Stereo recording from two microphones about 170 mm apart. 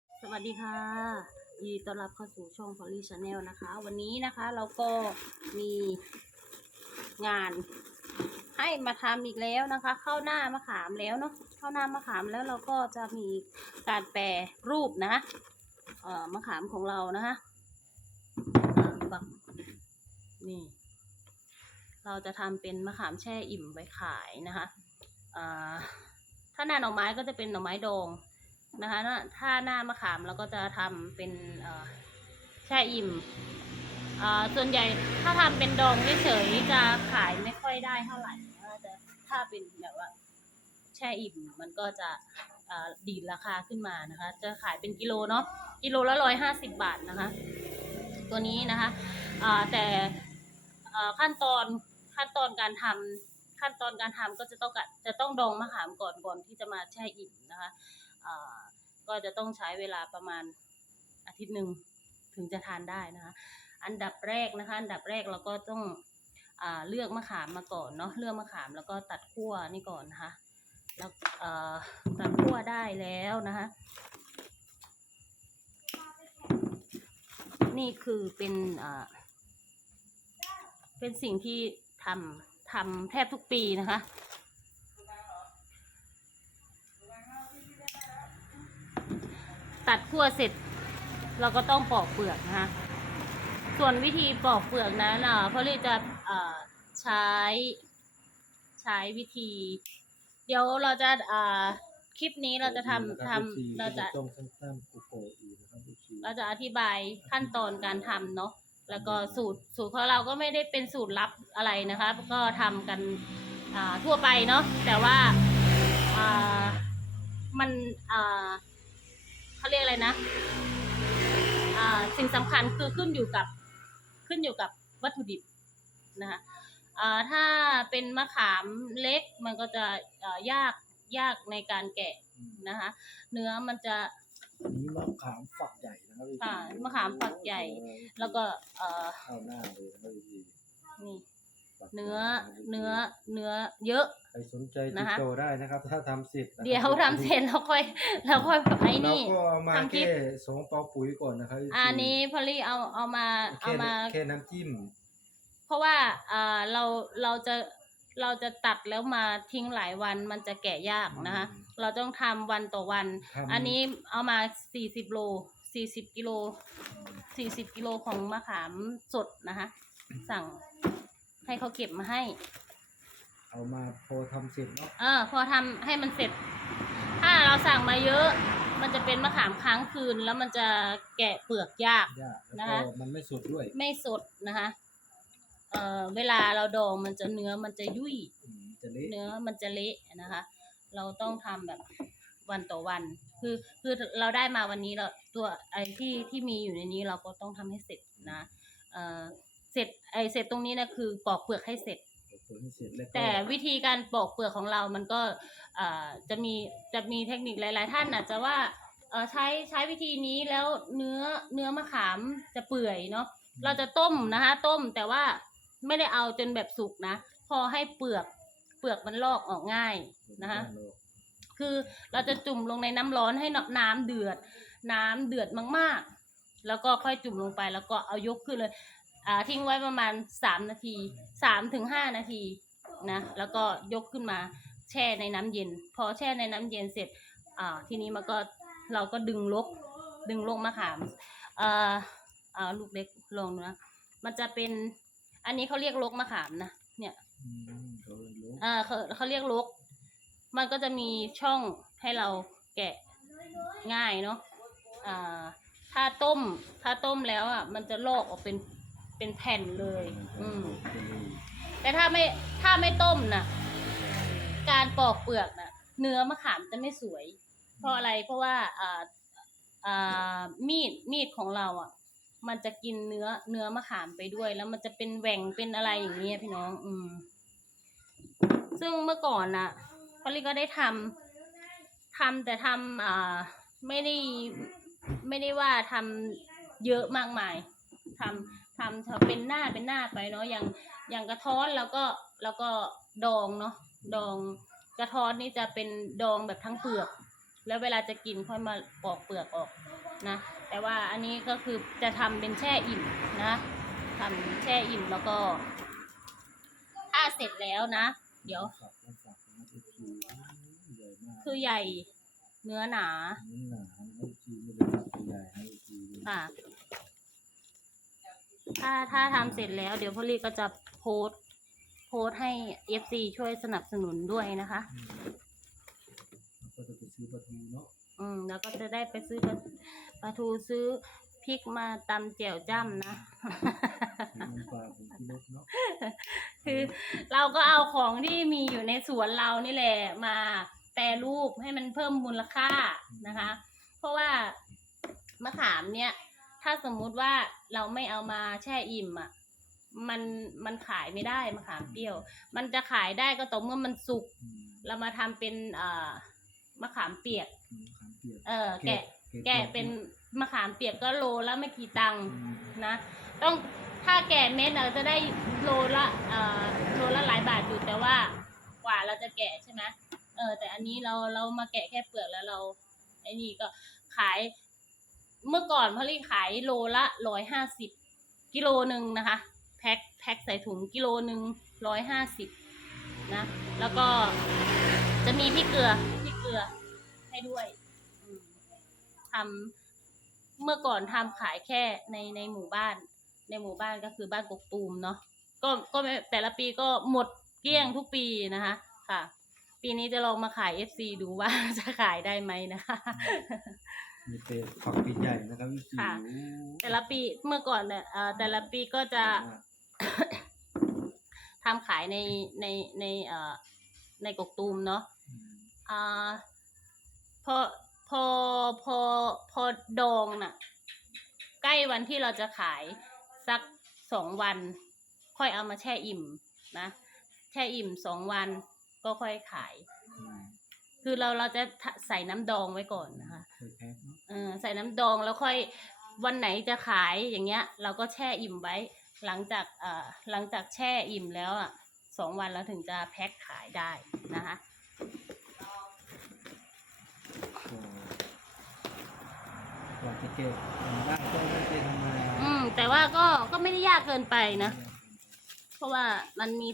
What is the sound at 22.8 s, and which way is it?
A woman's voice, 5° right (ahead or behind).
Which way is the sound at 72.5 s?
5° right (ahead or behind).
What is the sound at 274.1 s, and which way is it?
A woman's voice, 5° left (ahead or behind).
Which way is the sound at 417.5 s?
Centre (ahead or behind).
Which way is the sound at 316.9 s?
10° left (ahead or behind).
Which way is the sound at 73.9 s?
5° left (ahead or behind).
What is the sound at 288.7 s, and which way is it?
A woman's voice, 5° left (ahead or behind).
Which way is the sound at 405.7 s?
10° right (ahead or behind).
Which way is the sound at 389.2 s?
10° right (ahead or behind).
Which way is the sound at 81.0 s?
5° right (ahead or behind).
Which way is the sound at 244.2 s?
10° right (ahead or behind).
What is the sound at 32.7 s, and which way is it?
A woman's voice, 5° right (ahead or behind).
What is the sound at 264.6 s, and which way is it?
A woman's voice, 5° left (ahead or behind).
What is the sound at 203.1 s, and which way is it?
A woman's voice, centre (ahead or behind).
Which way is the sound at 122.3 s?
Centre (ahead or behind).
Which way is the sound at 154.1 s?
60° left (ahead or behind).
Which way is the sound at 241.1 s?
Centre (ahead or behind).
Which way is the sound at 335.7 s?
10° right (ahead or behind).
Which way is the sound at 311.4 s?
5° right (ahead or behind).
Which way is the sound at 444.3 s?
10° right (ahead or behind).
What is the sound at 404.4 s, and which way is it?
Speech, 20° left (ahead or behind).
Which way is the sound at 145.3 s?
55° left (ahead or behind).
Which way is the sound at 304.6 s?
5° right (ahead or behind).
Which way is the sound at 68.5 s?
Centre (ahead or behind).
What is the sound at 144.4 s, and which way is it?
Speech, 55° left (ahead or behind).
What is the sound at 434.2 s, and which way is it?
A woman's voice, 5° left (ahead or behind).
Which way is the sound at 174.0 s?
55° left (ahead or behind).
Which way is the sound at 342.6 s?
5° right (ahead or behind).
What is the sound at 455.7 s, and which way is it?
A woman's voice, 5° left (ahead or behind).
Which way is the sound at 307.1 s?
Centre (ahead or behind).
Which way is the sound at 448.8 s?
20° left (ahead or behind).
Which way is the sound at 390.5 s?
Centre (ahead or behind).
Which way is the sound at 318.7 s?
10° right (ahead or behind).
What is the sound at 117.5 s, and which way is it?
A woman's voice, 5° left (ahead or behind).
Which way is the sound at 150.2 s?
70° left (ahead or behind).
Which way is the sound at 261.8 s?
5° left (ahead or behind).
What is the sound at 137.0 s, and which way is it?
A woman's voice, centre (ahead or behind).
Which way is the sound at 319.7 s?
10° right (ahead or behind).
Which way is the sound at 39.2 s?
10° right (ahead or behind).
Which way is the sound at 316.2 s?
5° right (ahead or behind).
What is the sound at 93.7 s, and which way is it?
A woman's voice, 10° right (ahead or behind).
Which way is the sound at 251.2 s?
5° right (ahead or behind).